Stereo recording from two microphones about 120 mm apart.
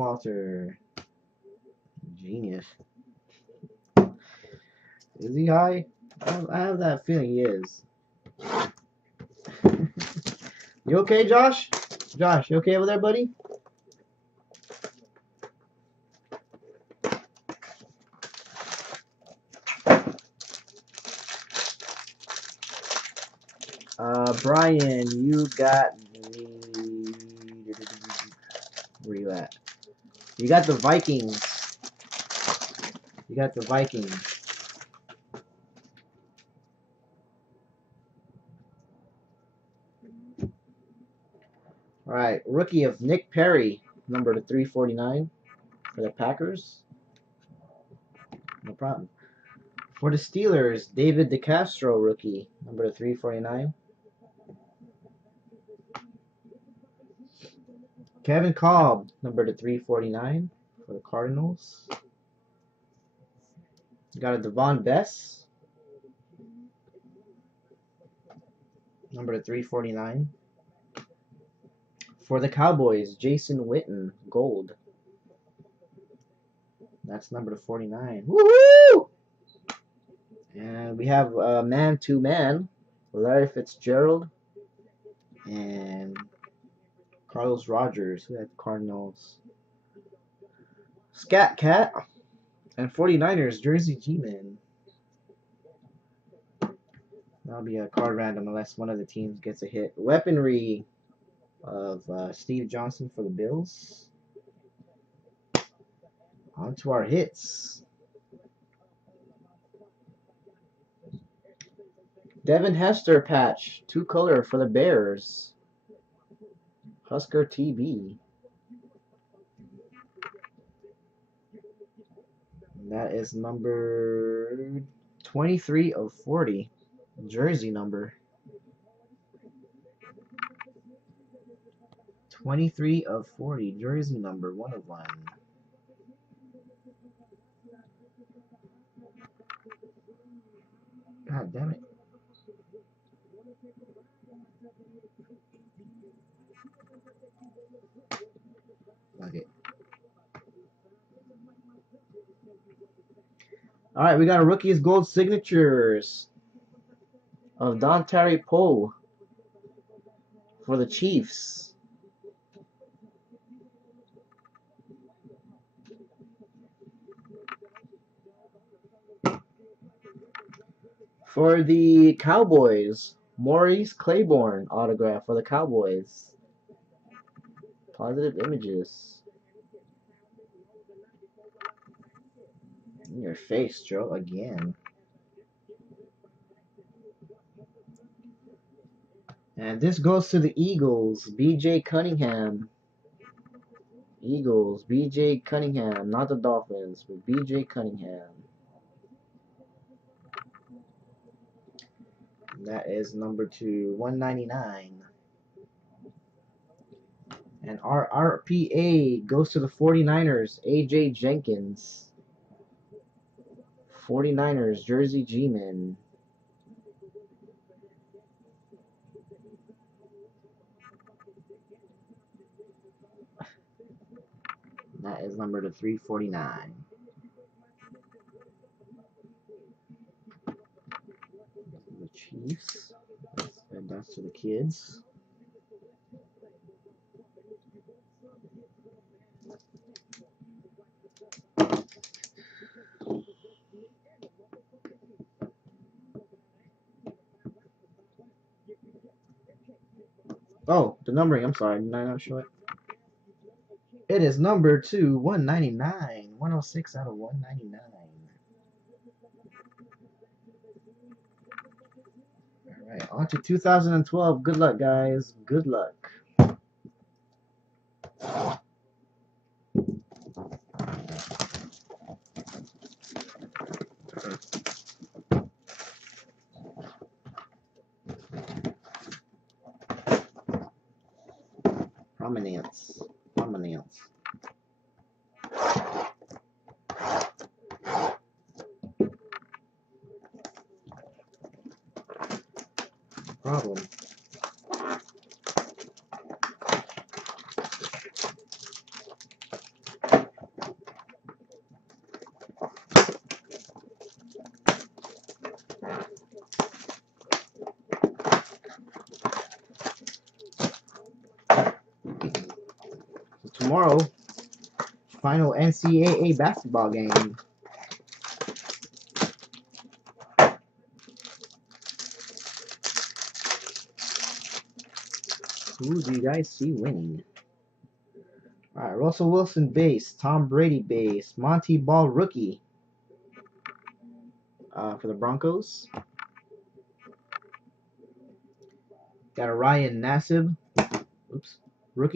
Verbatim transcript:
Monster. Genius. Is he high? I have, I have that feeling he is. You okay, Josh? Josh, you okay over there, buddy? Uh, Brian, you got the... Where you at? You got the Vikings. You got the Vikings. Alright, rookie of Nick Perry, number to three forty-nine for the Packers. No problem. For the Steelers, David DeCastro, rookie, number to three forty-nine. Kevin Kolb, number to three forty-nine for the Cardinals. Got a Devon Bess, number to three forty-nine. For the Cowboys, Jason Witten, gold. That's number to forty-nine. Woohoo! And we have uh, man to man, Larry Fitzgerald and Carlos Rogers, who had the Cardinals. Scat Cat and forty-niners, Jersey G-Man. That'll be a card random unless one of the teams gets a hit. Weaponry of uh, Steve Johnson for the Bills. On to our hits. Devin Hester patch, two color for the Bears. Husker T V. And that is number twenty-three of forty. Jersey number. twenty-three of forty. Jersey number. One of one. God damn it. Okay. Alright, we got a Rookies Gold Signatures of Dontari Poe for the Chiefs. For the Cowboys, Maurice Claiborne autograph for the Cowboys. Positive Images. In your face, Joe, again. And this goes to the Eagles. B J Cunningham. Eagles. B J Cunningham. Not the Dolphins, but B J Cunningham. And that is number two. one ninety-nine. And our R P A goes to the forty-niners. A J Jenkins. forty-niners. Jersey G-Men. That is number to three forty-nine. The Chiefs. And that's to the kids. Oh, the numbering. I'm sorry. Did I not show it? It is number two, one ninety-nine. one oh six out of one ninety-nine. Alright, on to two thousand twelve. Good luck, guys. Good luck. Prominence. Prominence. Problem. Tomorrow, final N C double A basketball game. Who do you guys see winning? Alright, Russell Wilson base, Tom Brady base, Monty Ball rookie uh, for the Broncos. Got a Ryan Nassib. Oops.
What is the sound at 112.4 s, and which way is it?
Speech, 15° right (ahead or behind).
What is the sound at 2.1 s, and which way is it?
Speech, 10° right (ahead or behind).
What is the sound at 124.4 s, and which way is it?
Speech, 15° right (ahead or behind).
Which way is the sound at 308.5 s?
5° right (ahead or behind).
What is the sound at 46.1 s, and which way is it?
Speech, 20° right (ahead or behind).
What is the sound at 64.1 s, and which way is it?
Speech, 10° right (ahead or behind).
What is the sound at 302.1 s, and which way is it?
Pigeon, 5° right (ahead or behind).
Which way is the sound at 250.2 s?
Centre (ahead or behind).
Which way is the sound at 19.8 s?
25° right (ahead or behind).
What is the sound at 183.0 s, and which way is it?
Speech, 20° right (ahead or behind).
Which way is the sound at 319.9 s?
30° right (ahead or behind).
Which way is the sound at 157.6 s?
25° right (ahead or behind).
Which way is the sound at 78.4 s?
20° right (ahead or behind).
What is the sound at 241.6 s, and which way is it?
Computer keyboard, 5° left (ahead or behind).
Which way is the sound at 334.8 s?
15° right (ahead or behind).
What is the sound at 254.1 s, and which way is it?
Speech, 10° right (ahead or behind).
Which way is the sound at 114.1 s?
20° right (ahead or behind).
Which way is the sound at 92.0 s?
15° right (ahead or behind).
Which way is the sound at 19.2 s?
25° right (ahead or behind).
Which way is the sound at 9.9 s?
Centre (ahead or behind).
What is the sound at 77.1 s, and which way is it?
Speech, 10° right (ahead or behind).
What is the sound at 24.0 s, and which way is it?
Speech, 5° right (ahead or behind).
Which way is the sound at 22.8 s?
5° right (ahead or behind).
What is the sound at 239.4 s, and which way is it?
Typing, centre (ahead or behind).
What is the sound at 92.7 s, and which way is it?
Speech, 15° right (ahead or behind).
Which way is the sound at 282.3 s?
10° right (ahead or behind).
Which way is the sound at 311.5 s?
30° right (ahead or behind).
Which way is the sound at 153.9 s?
10° right (ahead or behind).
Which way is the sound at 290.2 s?
Centre (ahead or behind).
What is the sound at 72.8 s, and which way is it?
Speech, 15° right (ahead or behind).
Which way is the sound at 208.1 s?
10° right (ahead or behind).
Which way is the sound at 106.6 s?
10° right (ahead or behind).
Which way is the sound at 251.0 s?
10° right (ahead or behind).